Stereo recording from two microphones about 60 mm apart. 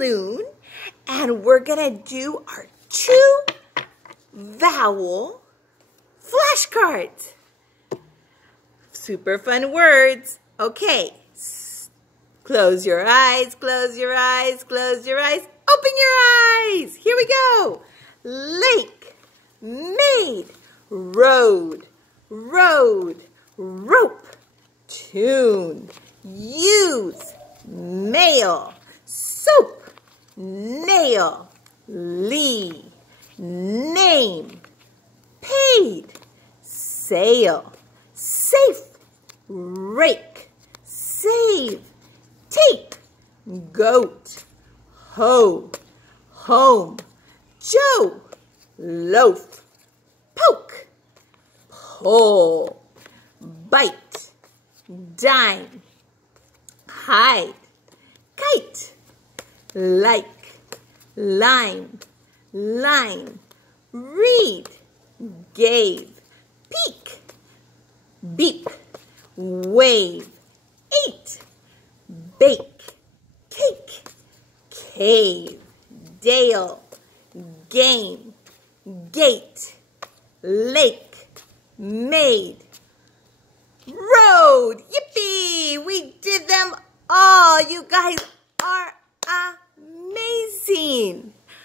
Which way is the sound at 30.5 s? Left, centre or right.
Right.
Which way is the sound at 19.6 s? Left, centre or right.
Right.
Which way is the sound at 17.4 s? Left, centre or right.
Right.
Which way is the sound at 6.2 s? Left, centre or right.
Right.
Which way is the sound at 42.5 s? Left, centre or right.
Right.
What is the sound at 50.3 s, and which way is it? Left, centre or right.
Gasp, right.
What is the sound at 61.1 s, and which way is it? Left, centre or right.
Speech, right.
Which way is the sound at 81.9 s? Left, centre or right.
Right.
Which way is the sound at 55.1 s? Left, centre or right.
Right.